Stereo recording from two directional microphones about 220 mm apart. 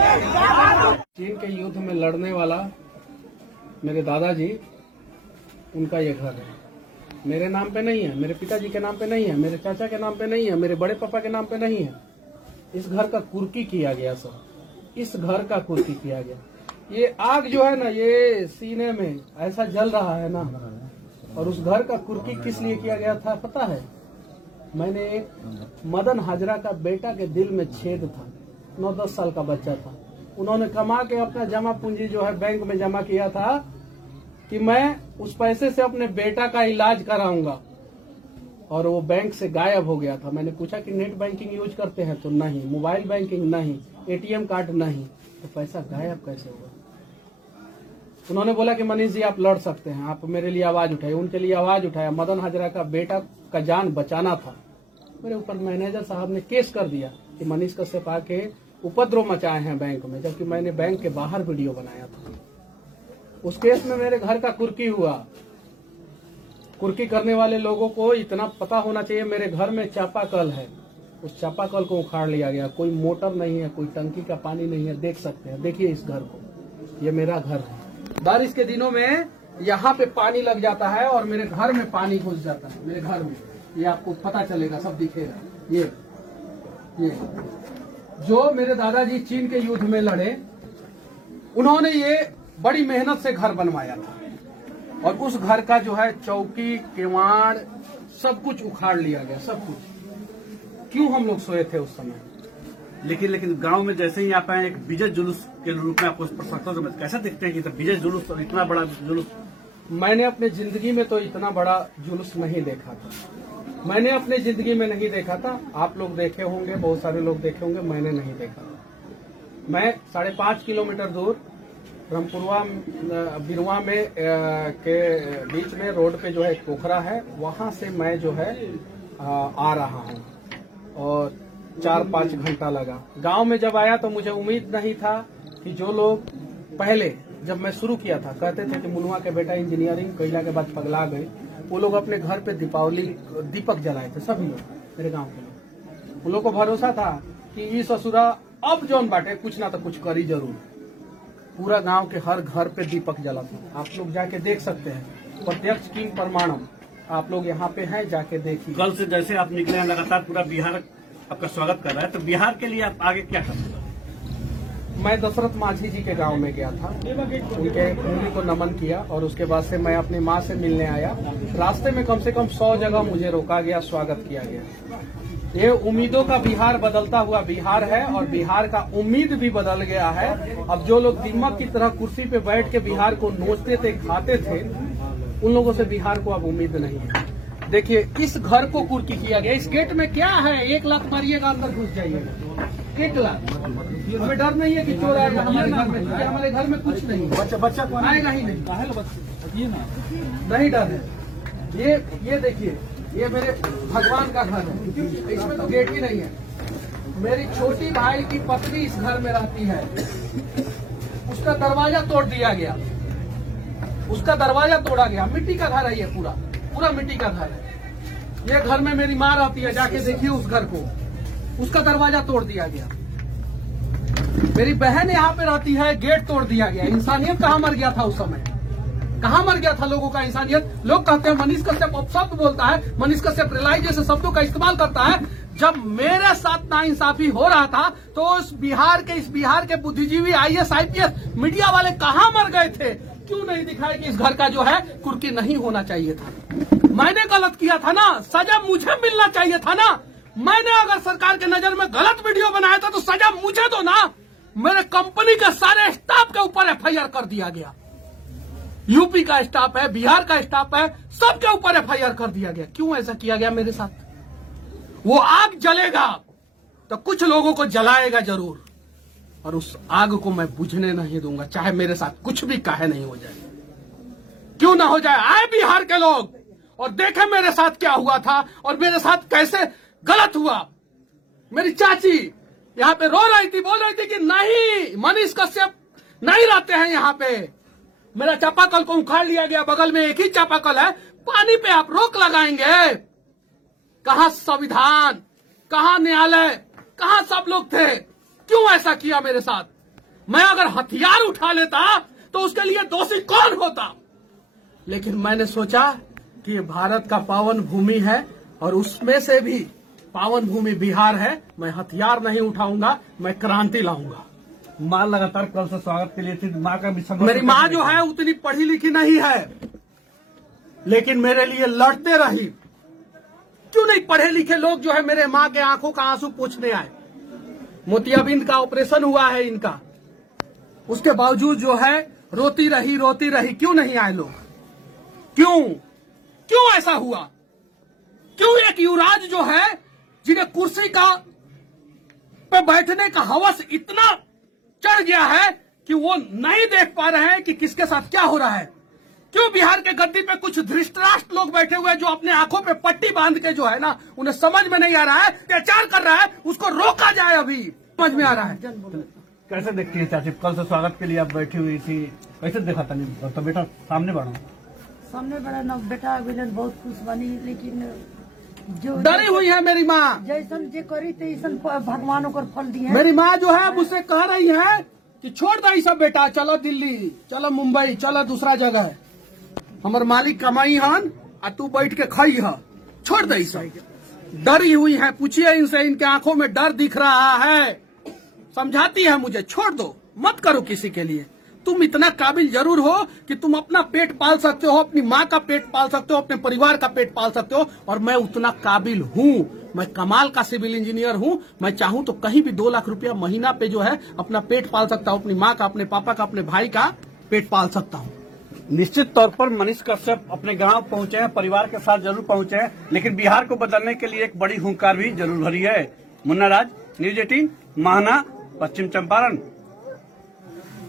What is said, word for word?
चीन के युद्ध में लड़ने वाला मेरे दादाजी, उनका ये घर है। मेरे नाम पे नहीं है, मेरे पिताजी के नाम पे नहीं है, मेरे चाचा के नाम पे नहीं है, मेरे बड़े पापा के नाम पे नहीं है। इस घर का कुर्की किया गया सर, इस घर का कुर्की किया गया। ये आग जो है ना, ये सीने में ऐसा जल रहा है ना, और उस घर का कुर्की किस लिए किया गया था पता है? मैंने एक मदन हाजरा का बेटा के दिल में छेद था, नौ दस साल का बच्चा था। उन्होंने कमा के अपना जमा पूंजी जो है बैंक में जमा किया था कि मैं उस पैसे से अपने बेटा का इलाज कराऊंगा, और वो बैंक से गायब हो गया था। मैंने पूछा कि नेट बैंकिंग यूज करते हैं? तो नहीं। मोबाइल बैंकिंग नहीं, एटीएम कार्ड नहीं। तो पैसा गायब कैसे हुआ? उन्होंने बोला कि मनीष जी आप लड़ सकते हैं, आप मेरे लिए आवाज उठाए। उनके लिए आवाज उठाया। मदन हाजरा का बेटा का जान बचाना था। मेरे ऊपर मैनेजर साहब ने केस कर दिया कि मनीष कश्यप आके उपद्रव मचाए हैं बैंक में, जबकि मैंने बैंक के बाहर वीडियो बनाया था। उस केस में मेरे घर का कुर्की हुआ। कुर्की करने वाले लोगों को इतना पता होना चाहिए, मेरे घर में चापाकल है, उस चापाकल को उखाड़ लिया गया। कोई मोटर नहीं है, कोई टंकी का पानी नहीं है। देख सकते हैं, देखिए इस घर को, ये मेरा घर है। बारिश के दिनों में यहाँ पे पानी लग जाता है और मेरे घर में पानी घुस जाता है। मेरे घर में ये आपको पता चलेगा, सब दिखेगा। ये ये जो मेरे दादाजी चीन के युद्ध में लड़े, उन्होंने ये बड़ी मेहनत से घर बनवाया था, और उस घर का जो है चौकी, किवाड़ सब कुछ उखाड़ लिया गया, सब कुछ। क्यों हम लोग सोए थे उस समय? लेकिन लेकिन गांव में जैसे ही आप आए, एक विजय जुलूस के रूप में आपको प्रशासन में कैसा देखते हैं कि विजय जुलूस और इतना बड़ा जुलूस? मैंने अपने जिंदगी में तो इतना बड़ा जुलूस नहीं देखा था। मैंने अपने जिंदगी में नहीं देखा था। आप लोग देखे होंगे, बहुत सारे लोग देखे होंगे, मैंने नहीं देखा था। मैं साढ़े पांच किलोमीटर दूर रामपुरवा बिरवा में के बीच में रोड पे जो है एक पोखरा है, वहां से मैं जो है आ रहा हूं, और चार पांच घंटा लगा। गांव में जब आया तो मुझे उम्मीद नहीं था कि जो लोग पहले जब मैं शुरू किया था कहते थे कि मुनुआ के बेटा इंजीनियरिंग कैला के बाद पगला गए, वो लोग अपने घर पे दीपावली दीपक जलाए थे, सभी लोग, मेरे गांव के लोग। उन लोग को भरोसा था कि ई ससुरा अब जौन बाटे कुछ ना तो कुछ करी जरूर। पूरा गांव के हर घर पे दीपक जला था। आप लोग जाके देख सकते हैं, प्रत्यक्ष किम प्रमाणम। आप लोग यहाँ पे हैं, जाके देखिए। कल से जैसे आप निकले हैं, लगातार पूरा बिहार आपका स्वागत कर रहा है, तो बिहार के लिए आप आगे क्या करेंगे? मैं दशरथ माझी जी के गांव में गया था, उनके भूमि को नमन किया, और उसके बाद से मैं अपनी माँ से मिलने आया। रास्ते में कम से कम सौ जगह मुझे रोका गया, स्वागत किया गया। ये उम्मीदों का बिहार बदलता हुआ बिहार है, और बिहार का उम्मीद भी बदल गया है। अब जो लोग दीमक की तरह कुर्सी पे बैठ के बिहार को नोचते थे, खाते थे, उन लोगों से बिहार को अब उम्मीद नहीं है। देखिए इस घर को कुर्की किया गया। इस गेट में क्या है? एक लाख मारिएगा, अंदर घुस जाइएगा। एक लाख। हमें डर नहीं है कि चोर आएगा हमारे घर में, क्योंकि हमारे घर में कुछ नहीं। बच्चा बच्चा तो आएगा ही नहीं, नहीं डर है। ये ये देखिए, ये मेरे भगवान का घर है, इसमें तो गेट ही नहीं है। मेरी छोटी भाई की पत्नी इस घर में रहती है, उसका दरवाजा तोड़ दिया गया, उसका दरवाजा तोड़ा गया। मिट्टी का घर है, ये पूरा पूरा मिट्टी का घर है। ये घर में मेरी माँ रहती है, जाके देखिए उस घर को, उसका दरवाजा तोड़ दिया गया। मेरी बहन यहाँ पे रहती है, गेट तोड़ दिया गया। इंसानियत कहाँ मर गया था उस समय? कहाँ मर गया था लोगों का इंसानियत? लोग कहते हैं मनीष कश्यप अपशब्द बोलता है, मनीष कश्यप रिलाई जैसे शब्दों का इस्तेमाल करता है। जब मेरे साथ नाइंसाफी हो रहा था तो उस बिहार के इस बिहार के बुद्धिजीवी I S I P S media वाले कहाँ मर गए थे? क्यों नहीं दिखाए कि इस घर का जो है कुर्की नहीं होना चाहिए था? मैंने गलत किया था ना, सजा मुझे मिलना चाहिए था ना। मैंने अगर सरकार के नजर में गलत वीडियो बनाया था तो सजा मुझे दो ना। मेरे कंपनी के सारे स्टाफ के ऊपर एफ आई आर कर दिया गया। यूपी का स्टाफ है, बिहार का स्टाफ है, सबके ऊपर एफ आई आर कर दिया गया। क्यों ऐसा किया गया मेरे साथ? वो आग जलेगा तो कुछ लोगों को जलाएगा जरूर, और उस आग को मैं बुझने नहीं दूंगा, चाहे मेरे साथ कुछ भी काहे नहीं हो जाए। क्यों ना हो जाए? आए बिहार के लोग और देखे मेरे साथ क्या हुआ था और मेरे साथ कैसे गलत हुआ। मेरी चाची यहाँ पे रो रही थी, बोल रही थी कि नहीं, मनीष कश्यप नहीं रहते हैं यहाँ पे। मेरा चापाकल को उखाड़ लिया गया, बगल में एक ही चापाकल है, पानी पे आप रोक लगाएंगे? कहाँ संविधान, कहाँ न्यायालय, कहाँ सब लोग थे? क्यों ऐसा किया मेरे साथ? मैं अगर हथियार उठा लेता तो उसके लिए दोषी कौन होता? लेकिन मैंने सोचा कि ये भारत का पावन भूमि है और उसमें से भी पावन भूमि बिहार है। मैं हथियार नहीं उठाऊंगा, मैं क्रांति लाऊंगा। माँ लगातार कल से स्वागत के लिए थी, माँ का भी मेरी माँ जो है उतनी पढ़ी लिखी नहीं है, लेकिन मेरे लिए लड़ते रही। क्यों नहीं पढ़े लिखे लोग जो है मेरे माँ के आंखों का आंसू पूछने आए? मोतियाबिंद का ऑपरेशन हुआ है इनका, उसके बावजूद जो है रोती रही रोती रही। क्यों नहीं आए लोग? क्यों क्यों ऐसा हुआ? क्यों एक युवराज जो है जिन्हें कुर्सी का पे बैठने का हवस इतना चढ़ गया है कि वो नहीं देख पा रहे हैं कि किसके साथ क्या हो रहा है? क्यों बिहार के गद्दी पे कुछ धृष्टराष्ट्र लोग बैठे हुए हैं जो अपने आंखों पे पट्टी बांध के जो है ना, उन्हें समझ में नहीं आ रहा है, अत्याचार कर रहा है, उसको रोका जाए। अभी समझ में आ रहा है। कैसे देखती है चाची? कल से स्वागत के लिए आप बैठी हुई थी, कैसे देखा था? नहीं तो बेटा सामने बढ़ा सामने बढ़ा ना बेटा, बहुत खुश बनी, लेकिन जो डरी हुई है मेरी माँ। जैसन जे करी तैसन भगवान को फल दिए। मेरी माँ जो है मुझसे कह रही है कि छोड़ दे सब बेटा, चलो दिल्ली, चलो मुंबई, चलो दूसरा जगह, हमारे मालिक कमाई हन आ तू बैठ के खाई है, छोड़ दे सब। डरी हुई है, पूछिए इनसे, इनके आंखों में डर दिख रहा है। समझाती है मुझे, छोड़ दो, मत करो किसी के लिए। तुम इतना काबिल जरूर हो कि तुम अपना पेट पाल सकते हो, अपनी माँ का पेट पाल सकते हो, अपने परिवार का पेट पाल सकते हो, और मैं उतना काबिल हूँ। मैं कमाल का सिविल इंजीनियर हूँ। मैं चाहूँ तो कहीं भी दो लाख रुपया महीना पे जो है अपना पेट पाल सकता हूँ, अपनी माँ का, अपने पापा का, अपने भाई का पेट पाल सकता हूँ। निश्चित तौर पर मनीष कश्यप अपने गांव पहुंचे हैं, परिवार के साथ जरूर पहुंचे हैं, लेकिन बिहार को बदलने के लिए एक बड़ी हुंकार भी जरूर भरी है। मुन्ना राज, न्यूज एटीन, महाना, पश्चिम चंपारण।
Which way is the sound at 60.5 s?
5° left (ahead or behind).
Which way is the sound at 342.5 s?
20° left (ahead or behind).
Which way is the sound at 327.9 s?
Centre (ahead or behind).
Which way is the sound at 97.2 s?
15° right (ahead or behind).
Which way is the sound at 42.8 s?
5° left (ahead or behind).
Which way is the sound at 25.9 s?
10° left (ahead or behind).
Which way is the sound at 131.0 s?
15° left (ahead or behind).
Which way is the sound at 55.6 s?
5° left (ahead or behind).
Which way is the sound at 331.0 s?
15° left (ahead or behind).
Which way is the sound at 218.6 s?
5° left (ahead or behind).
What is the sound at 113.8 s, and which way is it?
A man's voice, 15° left (ahead or behind).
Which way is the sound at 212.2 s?
Centre (ahead or behind).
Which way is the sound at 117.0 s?
15° left (ahead or behind).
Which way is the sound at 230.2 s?
Centre (ahead or behind).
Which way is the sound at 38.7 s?
5° left (ahead or behind).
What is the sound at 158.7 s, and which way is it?
A man's voice, 25° left (ahead or behind).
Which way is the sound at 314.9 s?
15° left (ahead or behind).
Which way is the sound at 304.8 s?
15° left (ahead or behind).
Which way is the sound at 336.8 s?
25° left (ahead or behind).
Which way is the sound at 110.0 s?
15° left (ahead or behind).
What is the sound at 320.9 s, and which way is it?
A man's voice, 15° left (ahead or behind).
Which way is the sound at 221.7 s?
25° right (ahead or behind).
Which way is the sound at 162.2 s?
25° left (ahead or behind).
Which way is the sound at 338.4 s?
25° left (ahead or behind).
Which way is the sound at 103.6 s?
10° left (ahead or behind).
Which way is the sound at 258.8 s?
5° left (ahead or behind).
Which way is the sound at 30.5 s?
10° left (ahead or behind).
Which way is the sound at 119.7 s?
15° left (ahead or behind).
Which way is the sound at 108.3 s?
15° left (ahead or behind).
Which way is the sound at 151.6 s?
10° left (ahead or behind).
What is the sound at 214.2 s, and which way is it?
A man's voice, centre (ahead or behind).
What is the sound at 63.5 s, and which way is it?
Speech, 10° left (ahead or behind).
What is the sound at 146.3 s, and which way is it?
A man's voice, 15° left (ahead or behind).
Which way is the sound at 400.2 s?
20° left (ahead or behind).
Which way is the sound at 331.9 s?
20° left (ahead or behind).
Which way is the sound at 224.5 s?
Centre (ahead or behind).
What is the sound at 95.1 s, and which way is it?
Speech, 10° left (ahead or behind).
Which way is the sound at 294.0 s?
Centre (ahead or behind).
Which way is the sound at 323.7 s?
15° left (ahead or behind).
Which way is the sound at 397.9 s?
15° left (ahead or behind).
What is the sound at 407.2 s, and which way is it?
A man's voice, 10° left (ahead or behind).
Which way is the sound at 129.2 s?
10° left (ahead or behind).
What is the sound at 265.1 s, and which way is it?
A woman's voice, centre (ahead or behind).